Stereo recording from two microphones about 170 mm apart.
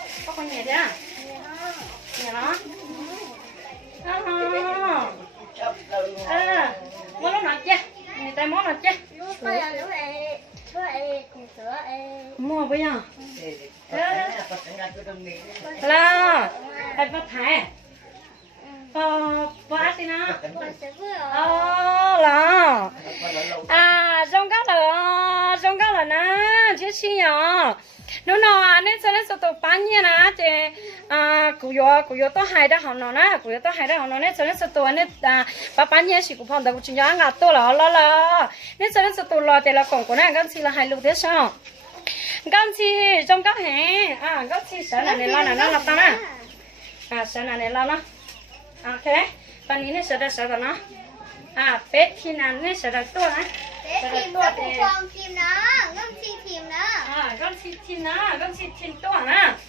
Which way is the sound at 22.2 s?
15° left (ahead or behind).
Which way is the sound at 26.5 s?
15° left (ahead or behind).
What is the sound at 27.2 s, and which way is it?
A woman's voice, 20° left (ahead or behind).